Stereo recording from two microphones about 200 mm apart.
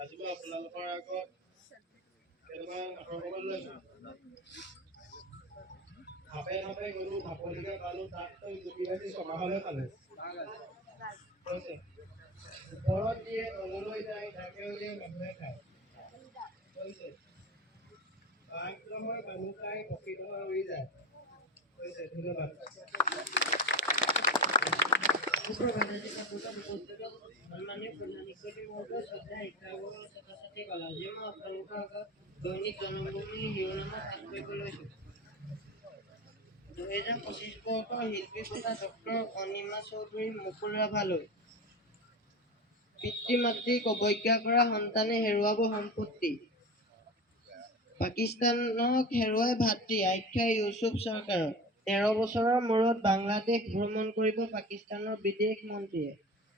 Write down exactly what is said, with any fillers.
আজি মই আপোনালোকৰ আগত কেইটামান অকণমান লৈছোঁ। ধাপে ধাপে গ'লো, ধাপলিকে পালোঁ, তাত তই জুপি বাচি ছমাহলৈ পালে হৈছে। ওপৰত দিয়ে তললৈ যায়, তাকে উলিয়াই মানুহে খায় হৈছে। পাঁচ নহয় মানুহ খাই প্ৰকৃত উৰি যায় হৈছে। ধন্যবাদ। দৈনিক জন্মভূমি শিৰোনামত কাম কৰিব লৈছোঁ। দুহেজাৰ পঁচিছ বৰ্ষৰ শিল্পী তথা ডক্টৰ অনিমা চৌধুৰী মুকুল ৰাভালৈ। পিতৃ মাতৃক অৱজ্ঞা কৰা সন্তানে হেৰুৱাব সম্পত্তি। পাকিস্তানক হেৰুৱাই ভাতৃ আখ্যা ইউছুফ চৰকাৰৰ। তেৰ বছৰৰ মূৰত বাংলাদেশ ভ্ৰমণ কৰিব পাকিস্তানৰ বিদেশ মন্ত্ৰীয়ে।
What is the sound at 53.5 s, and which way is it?
Speech, 45° right (ahead or behind).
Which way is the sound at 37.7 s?
60° left (ahead or behind).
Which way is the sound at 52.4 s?
20° right (ahead or behind).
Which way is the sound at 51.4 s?
Centre (ahead or behind).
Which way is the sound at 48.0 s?
50° left (ahead or behind).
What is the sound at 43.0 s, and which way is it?
Speech, 50° left (ahead or behind).